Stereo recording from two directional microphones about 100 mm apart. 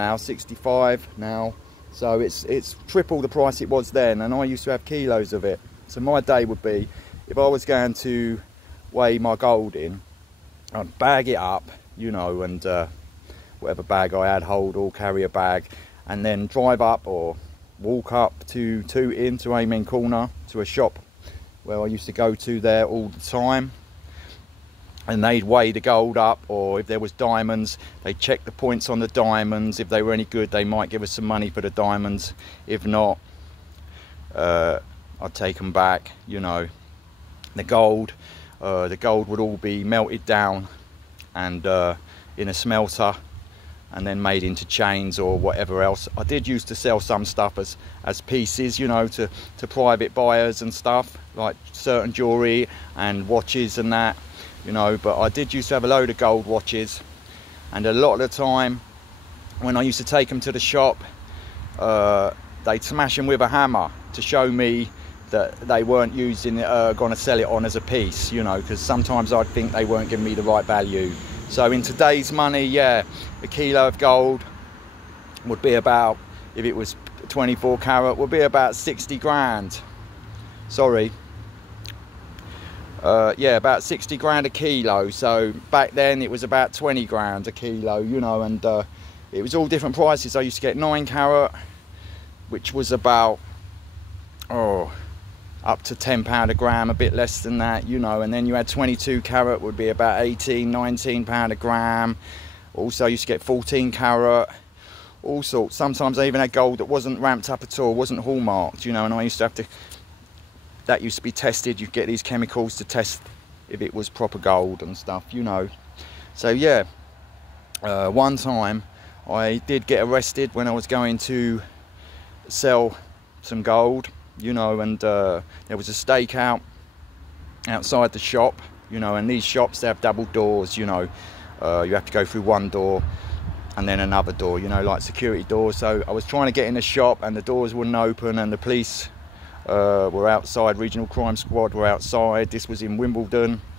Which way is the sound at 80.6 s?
35° right (ahead or behind).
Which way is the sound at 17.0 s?
20° right (ahead or behind).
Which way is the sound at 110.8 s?
25° right (ahead or behind).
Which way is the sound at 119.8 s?
30° right (ahead or behind).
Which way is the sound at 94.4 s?
25° right (ahead or behind).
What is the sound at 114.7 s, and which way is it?
Speech, 40° right (ahead or behind).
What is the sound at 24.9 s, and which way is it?
Speech, 30° right (ahead or behind).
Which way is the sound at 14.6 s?
10° right (ahead or behind).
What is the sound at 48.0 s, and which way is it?
Speech, 30° right (ahead or behind).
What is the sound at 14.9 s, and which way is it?
Speech, 30° right (ahead or behind).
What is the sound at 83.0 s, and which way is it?
Speech, 30° right (ahead or behind).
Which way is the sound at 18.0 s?
30° right (ahead or behind).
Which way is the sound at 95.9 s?
30° right (ahead or behind).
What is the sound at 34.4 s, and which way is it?
Speech, 30° right (ahead or behind).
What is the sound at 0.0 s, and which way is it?
Speech, 35° right (ahead or behind).